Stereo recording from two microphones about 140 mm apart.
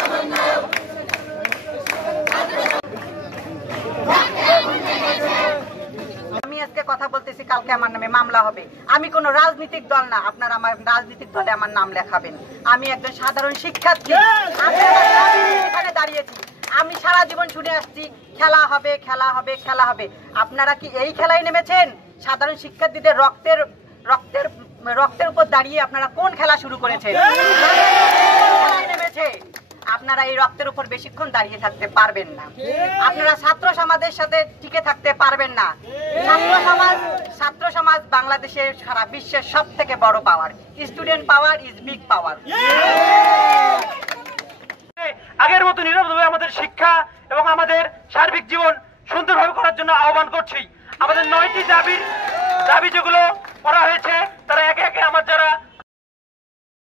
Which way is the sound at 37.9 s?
20° left (ahead or behind).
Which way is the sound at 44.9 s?
10° left (ahead or behind).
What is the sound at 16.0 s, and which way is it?
Speech, 20° left (ahead or behind).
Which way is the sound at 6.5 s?
15° left (ahead or behind).